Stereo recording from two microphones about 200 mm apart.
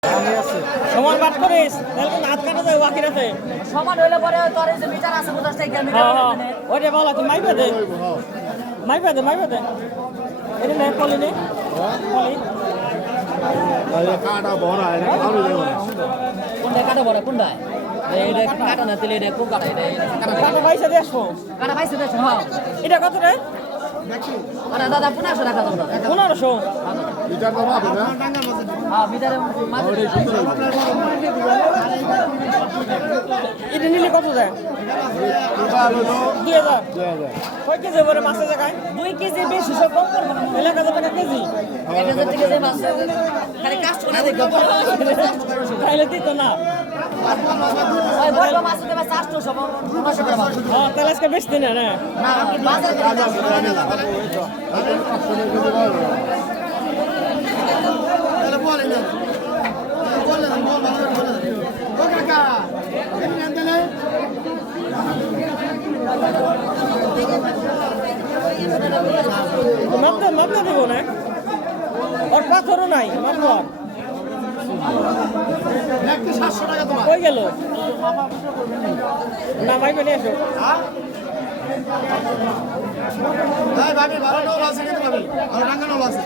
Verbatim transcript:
সমান বাট করিস তাহলে কোন হাত কাটা যায় বাকি রাতে সমান হইলে পরে তোর এই যে মিটার আছে পঞ্চাশ টাকা মিটার ওইটা বলা তুই মাইপা দে মাইপা দে মাইপা দে এটা নে পলি নে পলি আরে কাটা বড় আরে আরো দেব কোনটা কাটা বড় কোনটা এইটা কাটা না তেলে এটা কোন কাটা এটা কাটা পয়সা দেছো কাটা পয়সা দেছো হ্যাঁ এটা কত রে আরে দাদা পনেরোশো টাকা দাও পনেরোশো মিটার দাও হবে না হ্যাঁ মিটারে মাঝে এটা নিলে কত যায় এটা হলো দুই হাজার দুই হাজার কয় কেজি বড় মাছের জায়গায় দুই কেজি বেশি সব কম করব না এক হাজার টাকা কেজি এক হাজার টাকা যে মাছ খালি কাস্ট করে দেখো তাহলে দিত না ওই বড় মাছ দেবা চারশো সব নয়শো টাকা হ্যাঁ তাহলে আজকে বেশি দিন না না বাজার তাহলে বলেন না বলেন বলেন ও কাকা এমনি আনলে মাপতে মাপতে দেব না আর পাথরও নাই মাপবো একটু সাতশো টাকা তোমার কই গেল না মাইবে নিয়ে এসো হ্যাঁ ভাই ভাবি ভালো নল আছে কিন্তু ভাবি আর রাঙ্গা নল আছে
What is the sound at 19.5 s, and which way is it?
Speech, 20° left (ahead or behind).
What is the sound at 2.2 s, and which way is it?
Speech, 55° left (ahead or behind).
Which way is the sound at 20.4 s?
45° left (ahead or behind).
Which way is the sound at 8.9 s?
40° left (ahead or behind).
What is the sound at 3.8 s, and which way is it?
Speech, 10° left (ahead or behind).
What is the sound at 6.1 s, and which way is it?
Speech, 35° left (ahead or behind).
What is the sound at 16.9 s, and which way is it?
Speech, 35° left (ahead or behind).